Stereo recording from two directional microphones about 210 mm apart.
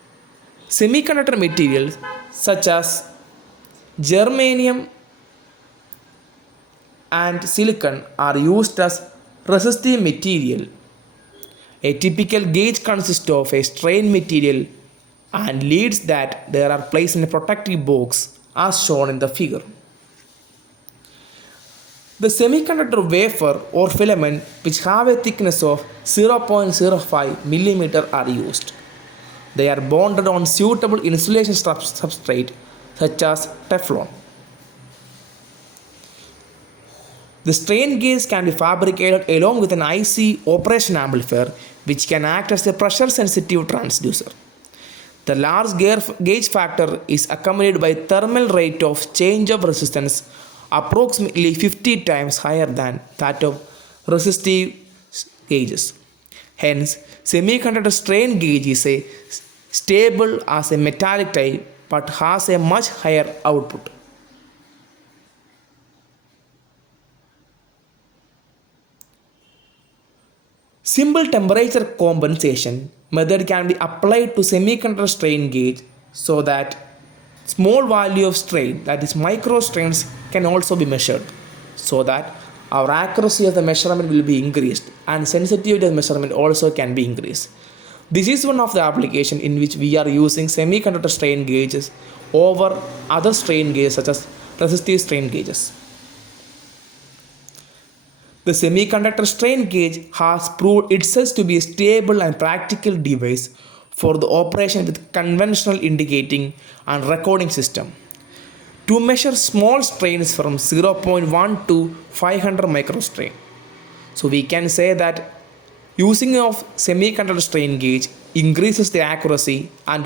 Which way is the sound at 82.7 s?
25° right (ahead or behind).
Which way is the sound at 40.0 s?
30° right (ahead or behind).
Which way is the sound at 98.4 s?
30° right (ahead or behind).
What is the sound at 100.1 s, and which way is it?
Speech, 35° right (ahead or behind).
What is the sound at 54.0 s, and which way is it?
A man's voice, 30° right (ahead or behind).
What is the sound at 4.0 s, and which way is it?
Speech, 30° right (ahead or behind).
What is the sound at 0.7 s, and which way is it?
Speech, 40° right (ahead or behind).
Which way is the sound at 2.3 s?
25° right (ahead or behind).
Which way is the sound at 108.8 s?
40° right (ahead or behind).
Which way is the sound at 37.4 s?
30° right (ahead or behind).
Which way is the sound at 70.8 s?
30° right (ahead or behind).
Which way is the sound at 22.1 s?
25° right (ahead or behind).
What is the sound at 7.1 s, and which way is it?
Speech, 25° right (ahead or behind).